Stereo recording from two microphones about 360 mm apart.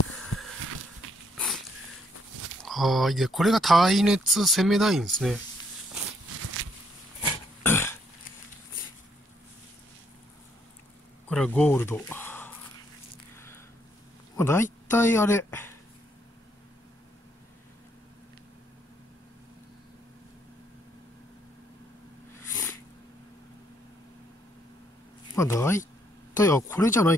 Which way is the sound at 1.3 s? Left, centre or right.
Centre.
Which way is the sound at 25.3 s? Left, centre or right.
Centre.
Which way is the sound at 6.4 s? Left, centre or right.
Right.